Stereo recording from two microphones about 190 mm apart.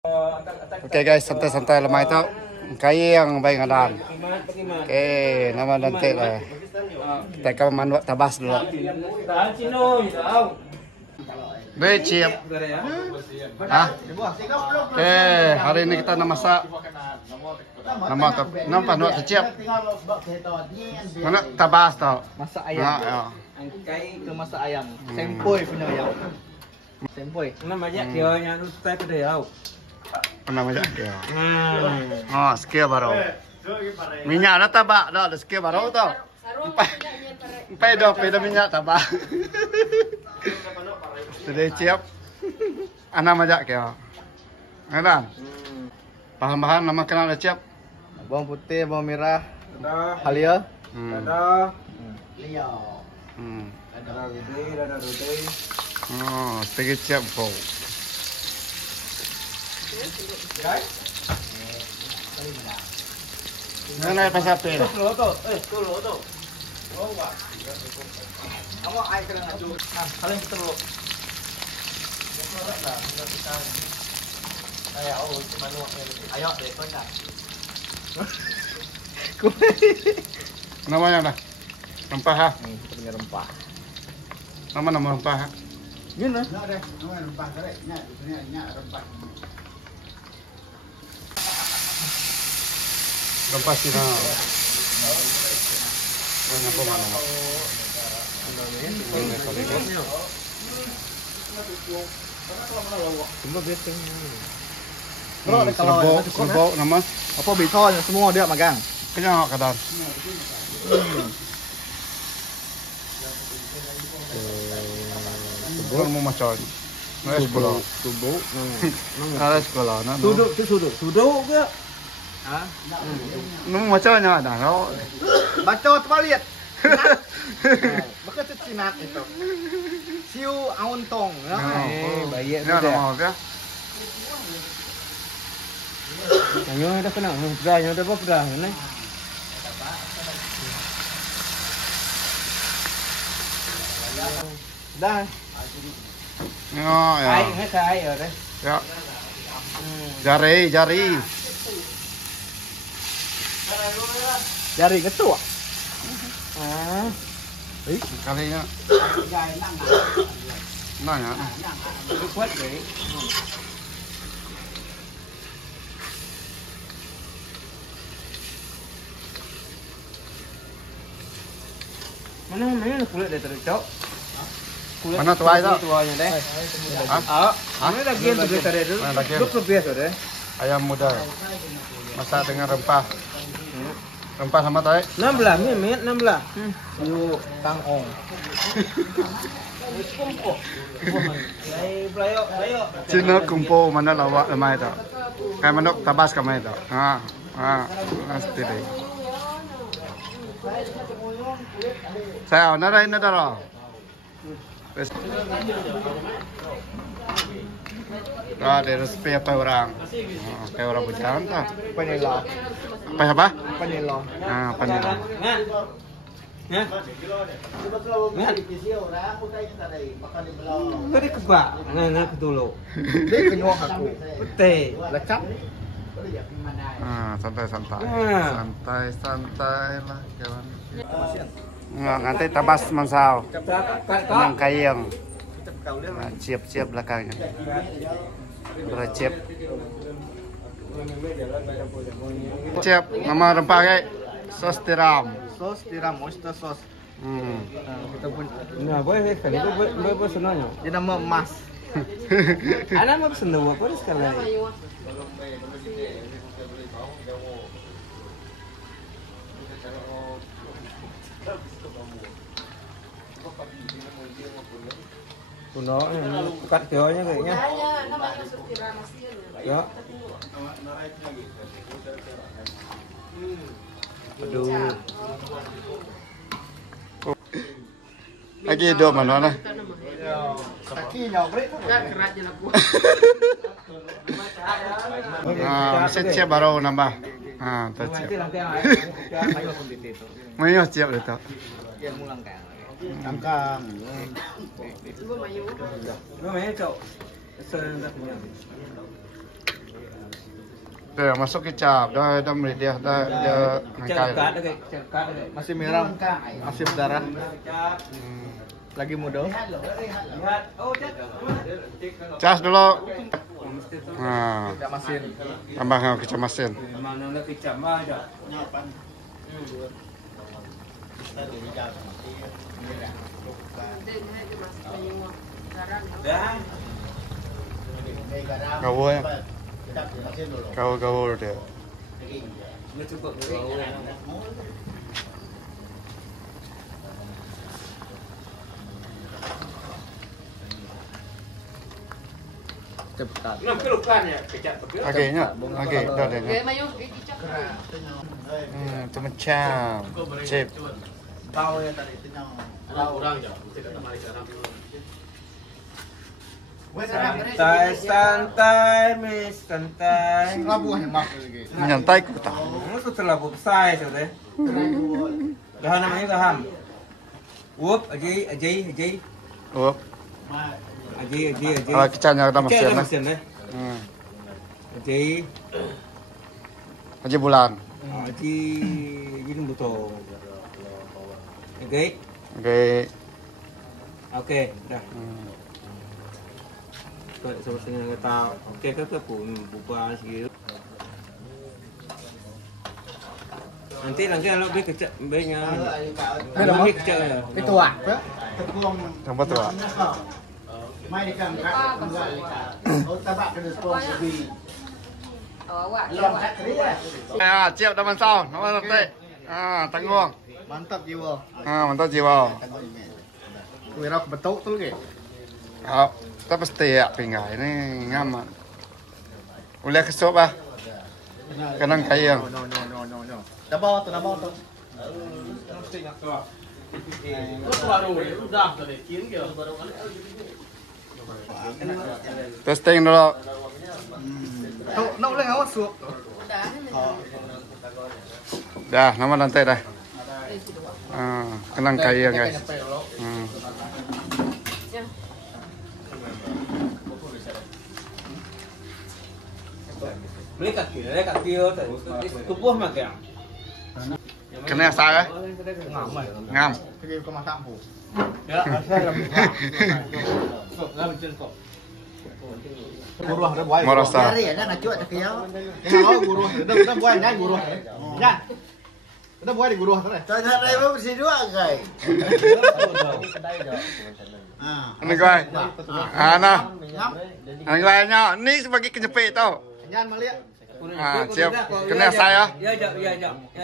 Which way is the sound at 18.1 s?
10° right (ahead or behind).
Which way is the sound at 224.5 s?
45° left (ahead or behind).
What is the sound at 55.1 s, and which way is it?
Frying, centre (ahead or behind).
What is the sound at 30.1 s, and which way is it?
Speech, centre (ahead or behind).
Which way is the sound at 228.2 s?
5° left (ahead or behind).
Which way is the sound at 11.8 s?
5° right (ahead or behind).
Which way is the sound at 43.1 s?
10° right (ahead or behind).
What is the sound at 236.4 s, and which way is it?
Speech, 5° right (ahead or behind).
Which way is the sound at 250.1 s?
40° left (ahead or behind).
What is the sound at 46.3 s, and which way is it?
A man's voice, 10° right (ahead or behind).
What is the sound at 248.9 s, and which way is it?
Speech, 50° left (ahead or behind).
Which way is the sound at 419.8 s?
10° right (ahead or behind).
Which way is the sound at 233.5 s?
20° left (ahead or behind).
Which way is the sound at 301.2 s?
10° right (ahead or behind).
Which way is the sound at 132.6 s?
10° right (ahead or behind).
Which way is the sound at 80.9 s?
10° right (ahead or behind).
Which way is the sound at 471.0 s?
15° left (ahead or behind).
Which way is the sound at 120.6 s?
35° left (ahead or behind).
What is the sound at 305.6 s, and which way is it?
Speech, centre (ahead or behind).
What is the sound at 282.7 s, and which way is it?
A man's voice, 15° right (ahead or behind).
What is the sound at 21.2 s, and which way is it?
A man's voice, 10° right (ahead or behind).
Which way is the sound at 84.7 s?
10° right (ahead or behind).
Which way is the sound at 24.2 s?
Centre (ahead or behind).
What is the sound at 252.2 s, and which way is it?
A man's voice, 10° right (ahead or behind).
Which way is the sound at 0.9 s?
5° left (ahead or behind).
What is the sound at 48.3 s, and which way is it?
A man's voice, 5° left (ahead or behind).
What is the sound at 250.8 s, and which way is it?
Speech, centre (ahead or behind).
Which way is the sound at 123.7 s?
10° right (ahead or behind).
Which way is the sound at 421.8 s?
10° right (ahead or behind).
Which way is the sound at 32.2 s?
5° right (ahead or behind).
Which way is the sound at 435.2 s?
Centre (ahead or behind).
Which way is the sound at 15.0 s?
10° right (ahead or behind).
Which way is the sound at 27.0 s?
Centre (ahead or behind).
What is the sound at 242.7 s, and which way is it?
A man's voice, 5° right (ahead or behind).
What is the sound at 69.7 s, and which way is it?
Frying, centre (ahead or behind).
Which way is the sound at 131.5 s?
5° right (ahead or behind).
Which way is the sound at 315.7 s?
10° right (ahead or behind).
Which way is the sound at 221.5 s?
40° left (ahead or behind).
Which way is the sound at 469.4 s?
45° right (ahead or behind).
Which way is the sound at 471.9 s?
10° right (ahead or behind).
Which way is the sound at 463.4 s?
15° right (ahead or behind).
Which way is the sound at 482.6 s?
50° right (ahead or behind).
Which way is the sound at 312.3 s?
10° right (ahead or behind).